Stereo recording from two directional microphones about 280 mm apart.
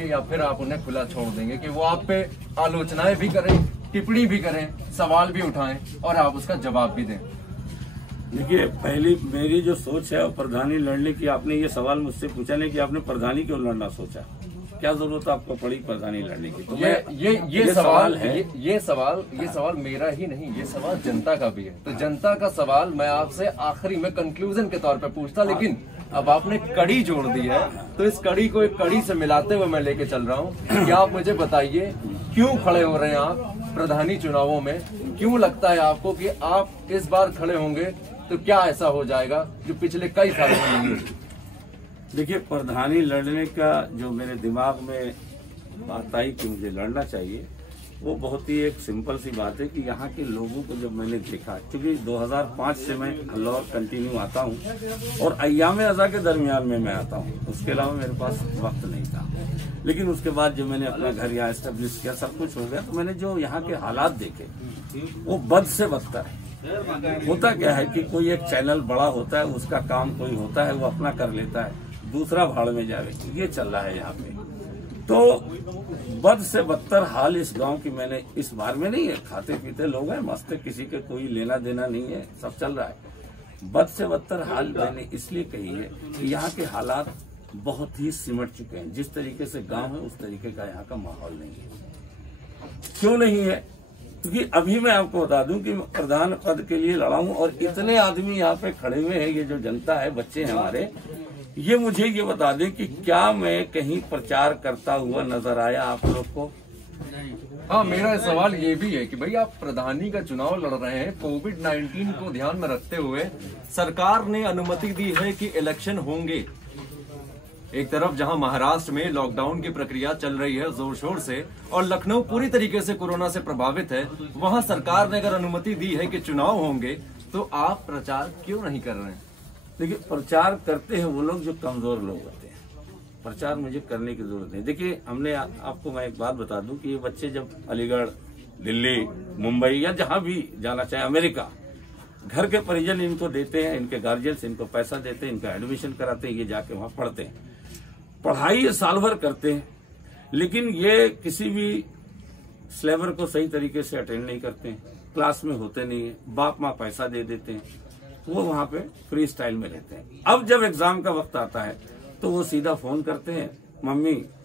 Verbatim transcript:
या फिर आप उन्हें खुला छोड़ देंगे कि वो आप पे आलोचनाएं भी करें, टिप्पणी भी करें, सवाल भी उठाएं और आप उसका जवाब भी दें? देखिए, पहली मेरी जो सोच है प्रधानी लड़ने की, आपने ये सवाल मुझसे पूछा नहीं कि आपने प्रधानी क्यों लड़ना सोचा, क्या जरूरत आपको पड़ी प्रधानी लड़ने की? तो ये ये ये, ये सवाल है, ये, ये सवाल ये सवाल मेरा ही नहीं, ये सवाल जनता का भी है। तो जनता का सवाल मैं आपसे आखिरी में कंक्लूजन के तौर पे पूछता, लेकिन अब आपने कड़ी जोड़ दी है, तो इस कड़ी को एक कड़ी से मिलाते हुए मैं लेके चल रहा हूँ कि आप मुझे बताइए क्यों खड़े हो रहे हैं आप प्रधानी चुनावों में? क्यों लगता है आपको कि आप इस बार खड़े होंगे तो क्या ऐसा हो जाएगा जो पिछले कई सालों में नहीं? देखिए, प्रधानी लड़ने का जो मेरे दिमाग में बात आई कि मुझे लड़ना चाहिए, वो बहुत ही एक सिंपल सी बात है कि यहाँ के लोगों को जब मैंने देखा, क्योंकि दो हज़ार पाँच से मैं अल्लौर कंटिन्यू आता हूँ और अय्याम अज़ा के दरमियान में मैं आता हूँ, उसके अलावा मेरे पास वक्त नहीं था। लेकिन उसके बाद जब मैंने अपना घर यहाँ एस्टेब्लिश किया, सब कुछ हो गया, तो मैंने जो यहाँ के हालात देखे वो बद से बदतर है। होता क्या है कि कोई एक चैनल बड़ा होता है, उसका काम कोई होता है, वो अपना कर लेता है, दूसरा भाड़ में जावे, ये चल रहा है यहाँ पे। तो बद से बदतर हाल इस गांव की मैंने इस बार में नहीं है। खाते पीते लोग हैं, मस्त, किसी के कोई लेना देना नहीं है, सब चल रहा है। बद से बदतर हाल मैंने इसलिए कही है कि यहाँ के हालात बहुत ही सिमट चुके हैं। जिस तरीके से गांव है उस तरीके का यहाँ का माहौल नहीं है। क्यों नहीं है? क्योंकि अभी मैं आपको बता दूं कि प्रधान पद के लिए लड़ा हूं और इतने आदमी यहाँ पे खड़े हुए हैं, ये जो जनता है, बच्चे हैं हमारे, ये मुझे ये बता दें कि क्या मैं कहीं प्रचार करता हुआ नजर आया आप लोग को? हाँ, मेरा सवाल ये भी है कि भाई आप प्रधानी का चुनाव लड़ रहे हैं, कोविड नाइन्टीन को ध्यान में रखते हुए सरकार ने अनुमति दी है कि इलेक्शन होंगे। एक तरफ जहां महाराष्ट्र में लॉकडाउन की प्रक्रिया चल रही है जोर शोर से और लखनऊ पूरी तरीके से कोरोना से प्रभावित है, वहां सरकार ने अगर अनुमति दी है कि चुनाव होंगे, तो आप प्रचार क्यों नहीं कर रहे हैं? देखिए, प्रचार करते हैं वो लोग जो कमजोर लोग होते हैं, प्रचार मुझे करने की जरूरत नहीं। देखिए, हमने आ, आपको मैं एक बात बता दूं कि ये बच्चे जब अलीगढ़, दिल्ली, मुंबई या जहां भी जाना चाहे, अमेरिका, घर के परिजन इनको देते हैं, इनके गार्जियंस इनको पैसा देते हैं, इनका एडमिशन कराते हैं, ये जाके वहां पढ़ते हैं। पढ़ाई ये साल भर करते हैं, लेकिन ये किसी भी सिलेबस को सही तरीके से अटेंड नहीं करते हैं, क्लास में होते नहीं है, बाप माँ पैसा दे देते हैं, वो वहां पे फ्री स्टाइल में रहते हैं। अब जब एग्जाम का वक्त आता है तो वो सीधा फोन करते हैं, मम्मी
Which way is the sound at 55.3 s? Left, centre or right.
Centre.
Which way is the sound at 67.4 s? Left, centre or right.
Centre.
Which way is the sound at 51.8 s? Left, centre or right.
Centre.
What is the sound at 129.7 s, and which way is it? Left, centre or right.
A man's voice, centre.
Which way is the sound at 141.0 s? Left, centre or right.
Centre.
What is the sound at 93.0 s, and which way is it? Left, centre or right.
Speech, centre.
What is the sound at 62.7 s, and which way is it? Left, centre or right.
A man's voice, centre.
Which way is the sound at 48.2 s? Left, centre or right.
Centre.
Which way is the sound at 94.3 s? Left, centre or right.
Centre.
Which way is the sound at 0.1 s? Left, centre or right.
Centre.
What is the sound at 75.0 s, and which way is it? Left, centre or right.
Speech, centre.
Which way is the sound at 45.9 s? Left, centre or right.
Centre.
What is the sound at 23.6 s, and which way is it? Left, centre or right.
A man's voice, centre.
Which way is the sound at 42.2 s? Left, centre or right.
Centre.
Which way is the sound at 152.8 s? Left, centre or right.
Centre.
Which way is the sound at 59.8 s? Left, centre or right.
Centre.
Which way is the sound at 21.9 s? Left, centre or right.
Centre.